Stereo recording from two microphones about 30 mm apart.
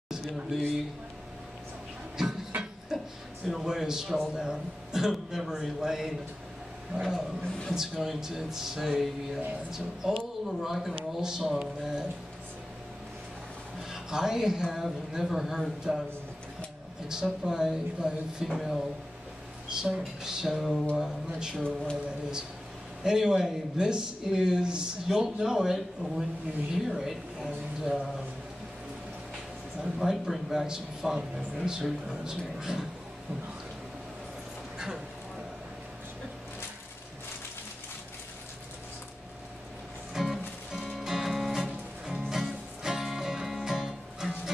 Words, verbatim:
It's going to be, in a way, a stroll down memory lane. Um, it's going to, it's a, uh, it's an old rock and roll song that I have never heard done uh, except by, by a female singer, so uh, I'm not sure why that is. Anyway, this is, you'll know it when you hear it, and um, that might bring back some fun memories. Who knows?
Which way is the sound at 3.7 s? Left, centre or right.
Centre.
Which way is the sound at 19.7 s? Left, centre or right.
Right.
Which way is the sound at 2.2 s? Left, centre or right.
Centre.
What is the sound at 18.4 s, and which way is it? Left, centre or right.
Speech, centre.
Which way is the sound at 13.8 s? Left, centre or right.
Centre.